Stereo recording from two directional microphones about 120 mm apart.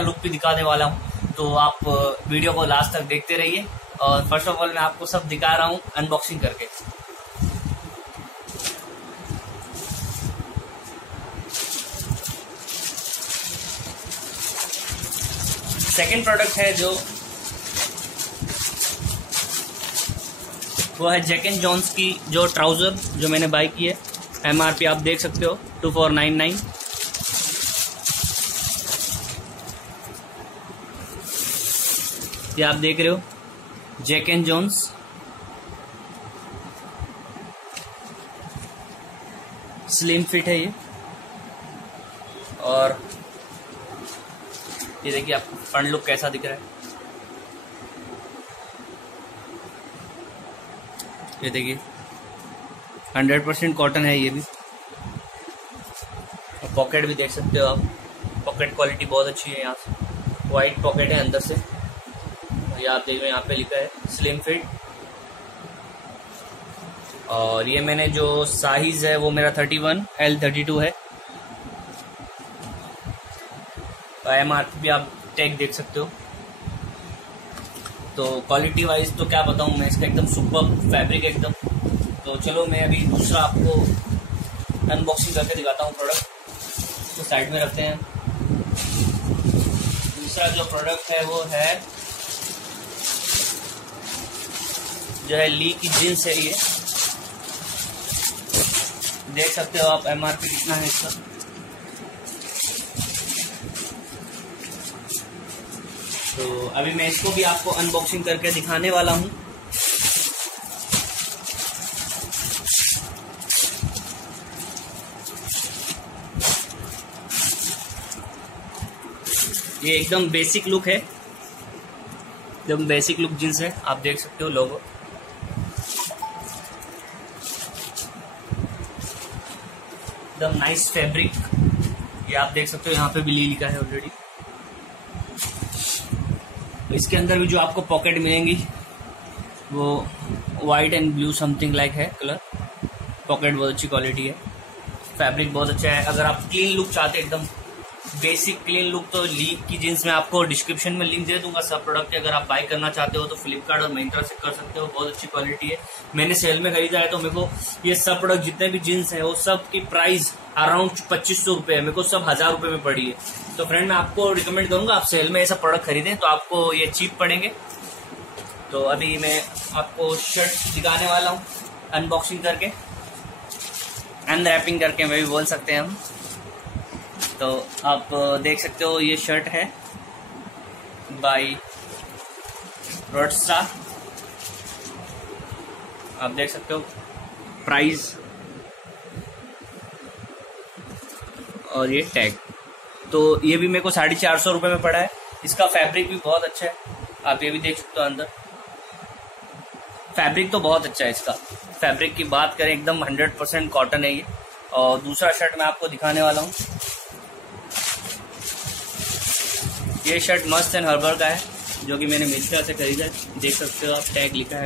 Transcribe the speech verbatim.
Look भी दिखाने वाला हूँ, तो आप वीडियो को लास्ट तक देखते रहिए। और फर्स्ट ऑफ ऑल मैं आपको सब दिखा रहा हूँ अनबॉक्सिंग करके। सेकेंड प्रोडक्ट है जो वो है जैक एंड जॉन्स की जो ट्राउजर जो मैंने बाय की है। एमआरपी आप देख सकते हो टू फोर नाइन नाइन। ये आप देख रहे हो Jack and Johns. Slim fit है ये। और ये देखिए आपको फ्रंट लुक कैसा दिख रहा है। ये देखिए हंड्रेड परसेंट कॉटन है ये भी। पॉकेट भी देख सकते हो आप, पॉकेट क्वालिटी बहुत अच्छी है। यहाँ से वाइट पॉकेट है अंदर से। ये आप देखो यहाँ पे लिखा है स्लिम फिट। और ये मैंने जो साइज है वो मेरा thirty one L thirty two है। एमआरपी भी आप टैग देख सकते हो। तो क्वालिटी वाइज तो क्या बताऊं मैं, इसका एकदम सुपर फैब्रिक एकदम। तो चलो मैं अभी दूसरा आपको अनबॉक्सिंग करके दिखाता हूँ प्रोडक्ट। तो साइड में रखते हैं। दूसरा जो प्रोडक्ट है वो है जो है ली की जींस है। ये देख सकते हो आप एमआरपी कितना है इसका। तो अभी मैं इसको भी आपको अनबॉक्सिंग करके दिखाने वाला हूं। ये एकदम बेसिक लुक है, एकदम बेसिक लुक जींस है। आप देख सकते हो लोगो। एकदम नाइस फैब्रिक। ये आप देख सकते हो यहाँ पे भी ली लिखा है ऑलरेडी। इसके अंदर भी जो आपको पॉकेट मिलेंगी वो white and blue something like है कलर। पॉकेट बहुत अच्छी क्वालिटी है, फैब्रिक बहुत अच्छा है। अगर आप क्लीन लुक चाहते हैं एकदम बेसिक क्लीन लुक, तो ली की जींस में आपको डिस्क्रिप्शन में लिंक दे दूंगा सब प्रोडक्ट। अगर आप बाय करना चाहते हो तो फ्लिपकार्ट और मिंत्रा से कर सकते हो। बहुत अच्छी क्वालिटी है। मैंने सेल में खरीदा है तो मेरे को ये सब प्रोडक्ट जितने भी जींस है वो सब की प्राइस अराउंड पच्चीस सौ रुपए है। मेरे को सब हजार रुपए में पड़ी है। तो फ्रेंड मैं आपको रिकमेंड करूंगा आप सेल में ऐसा प्रोडक्ट खरीदें तो आपको ये चीप पड़ेंगे। तो अभी मैं आपको शर्ट दिखाने वाला हूँ अनबॉक्सिंग करके, अनरैपिंग करके मैं भी बोल सकते हैं हम। तो आप देख सकते हो ये शर्ट है बाय रोडस्टार। आप देख सकते हो प्राइस और ये टैग। तो ये भी मेरे को साढ़े चार सौ रुपये में पड़ा है। इसका फैब्रिक भी बहुत अच्छा है। आप ये भी देख सकते हो अंदर फैब्रिक तो बहुत अच्छा है। इसका फैब्रिक की बात करें एकदम हंड्रेड परसेंट कॉटन है ये। और दूसरा शर्ट मैं आपको दिखाने वाला हूँ। ये शर्ट मस्त एंड हर्बल का है जो कि मैंने मिंत्रा से खरीदा है। देख सकते हो आप टैग लिखा है।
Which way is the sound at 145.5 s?
20° right (ahead or behind).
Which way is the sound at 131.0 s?
25° right (ahead or behind).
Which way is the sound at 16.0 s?
10° right (ahead or behind).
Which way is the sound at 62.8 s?
30° right (ahead or behind).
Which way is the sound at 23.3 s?
10° left (ahead or behind).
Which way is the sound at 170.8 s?
55° right (ahead or behind).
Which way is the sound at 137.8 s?
75° right (ahead or behind).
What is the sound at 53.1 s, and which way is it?
A man's voice, 5° left (ahead or behind).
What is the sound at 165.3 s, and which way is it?
Speech, 25° right (ahead or behind).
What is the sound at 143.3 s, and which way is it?
Speech, 60° right (ahead or behind).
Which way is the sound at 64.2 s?
25° right (ahead or behind).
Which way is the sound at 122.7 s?
5° left (ahead or behind).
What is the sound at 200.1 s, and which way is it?
A man's voice, 15° right (ahead or behind).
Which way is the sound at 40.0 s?
25° right (ahead or behind).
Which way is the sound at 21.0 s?
15° right (ahead or behind).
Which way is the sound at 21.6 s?
Centre (ahead or behind).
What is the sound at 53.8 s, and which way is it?
Speech, 15° left (ahead or behind).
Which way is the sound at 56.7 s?
25° right (ahead or behind).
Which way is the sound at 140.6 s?
50° right (ahead or behind).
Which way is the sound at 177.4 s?
15° right (ahead or behind).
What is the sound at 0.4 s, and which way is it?
A man's voice, 10° left (ahead or behind).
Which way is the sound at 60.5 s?
35° right (ahead or behind).